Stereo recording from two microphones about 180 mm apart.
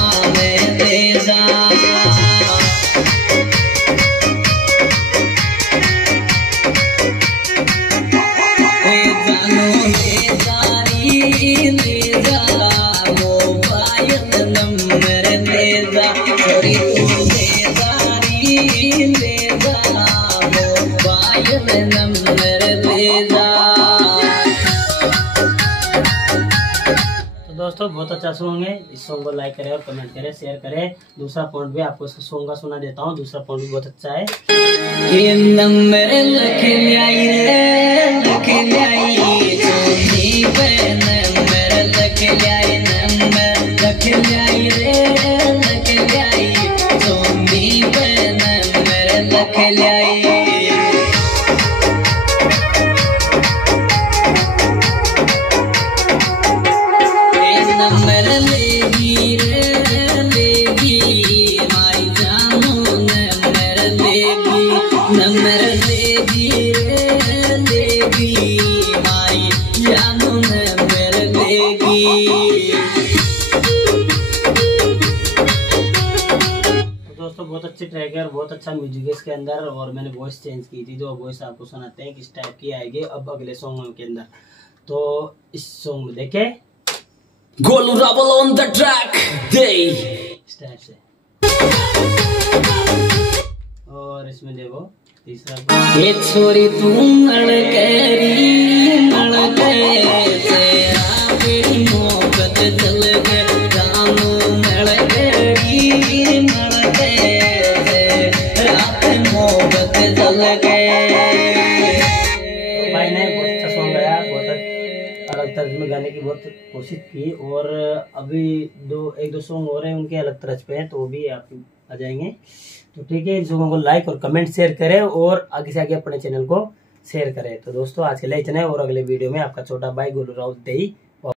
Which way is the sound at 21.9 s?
75° left (ahead or behind).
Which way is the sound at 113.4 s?
55° left (ahead or behind).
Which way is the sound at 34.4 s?
75° left (ahead or behind).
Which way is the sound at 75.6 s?
90° left.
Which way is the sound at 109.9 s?
50° left (ahead or behind).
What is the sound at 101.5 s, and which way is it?
Music, 90° left.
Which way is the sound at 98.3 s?
75° left (ahead or behind).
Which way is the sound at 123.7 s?
20° right (ahead or behind).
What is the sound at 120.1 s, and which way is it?
Speech, 10° right (ahead or behind).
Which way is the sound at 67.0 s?
90° left.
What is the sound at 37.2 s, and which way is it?
Music, 45° left (ahead or behind).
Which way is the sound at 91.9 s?
90° left.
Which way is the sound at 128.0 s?
15° right (ahead or behind).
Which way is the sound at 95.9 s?
85° left.